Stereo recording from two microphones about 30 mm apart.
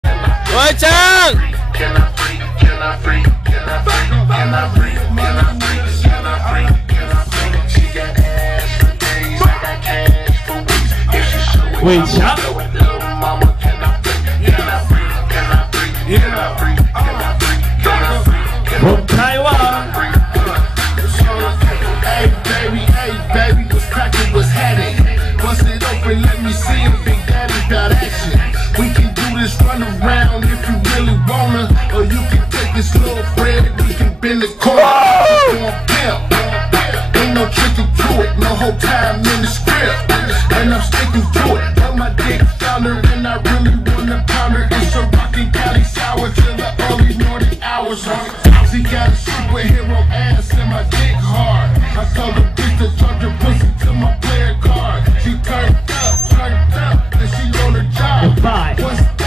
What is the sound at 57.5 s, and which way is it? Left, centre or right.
Music, centre.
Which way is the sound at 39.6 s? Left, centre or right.
Centre.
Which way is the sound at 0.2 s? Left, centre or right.
Centre.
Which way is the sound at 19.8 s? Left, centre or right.
Centre.